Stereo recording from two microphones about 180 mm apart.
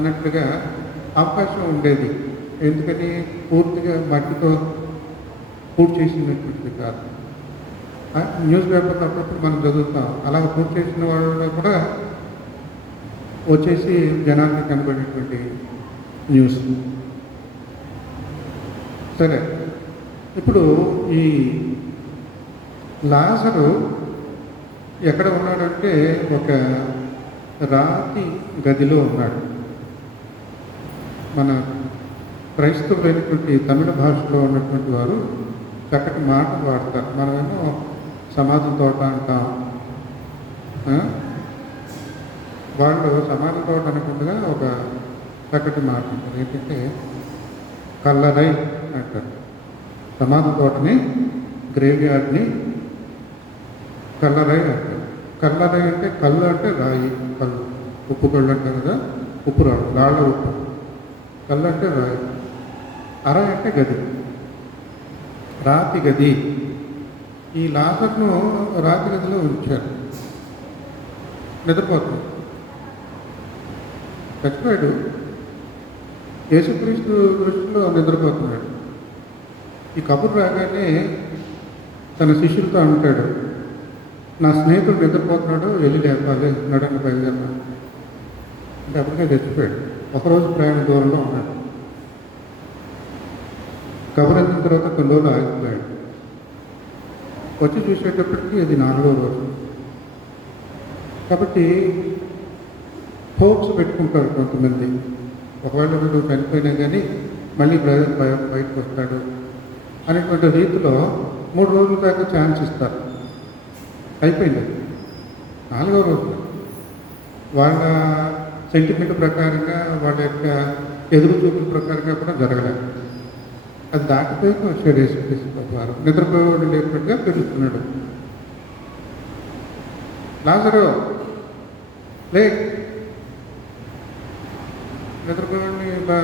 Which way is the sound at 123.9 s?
65° left (ahead or behind).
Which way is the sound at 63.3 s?
65° left (ahead or behind).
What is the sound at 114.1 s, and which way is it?
A man's voice, 65° left (ahead or behind).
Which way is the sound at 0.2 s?
65° left (ahead or behind).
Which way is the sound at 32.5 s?
65° left (ahead or behind).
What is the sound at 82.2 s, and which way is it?
A man's voice, 65° left (ahead or behind).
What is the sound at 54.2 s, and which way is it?
A man's voice, 65° left (ahead or behind).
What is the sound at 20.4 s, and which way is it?
A man's voice, 65° left (ahead or behind).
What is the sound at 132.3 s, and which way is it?
A man's voice, 60° left (ahead or behind).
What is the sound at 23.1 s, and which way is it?
A man's voice, 65° left (ahead or behind).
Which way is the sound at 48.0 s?
65° left (ahead or behind).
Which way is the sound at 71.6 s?
65° left (ahead or behind).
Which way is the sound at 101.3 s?
65° left (ahead or behind).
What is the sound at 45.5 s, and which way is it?
A man's voice, 65° left (ahead or behind).